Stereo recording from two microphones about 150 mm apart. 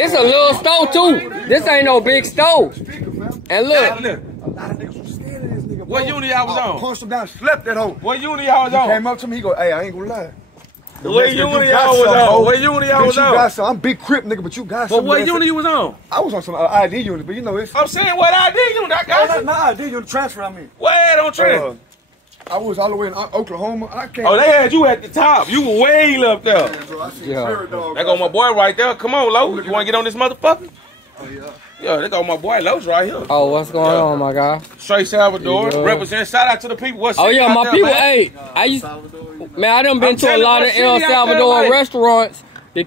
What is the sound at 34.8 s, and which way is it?
A man's voice, 25° right (ahead or behind).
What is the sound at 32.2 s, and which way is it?
A man's voice, 35° left (ahead or behind).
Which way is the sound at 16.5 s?
5° right (ahead or behind).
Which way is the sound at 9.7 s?
20° left (ahead or behind).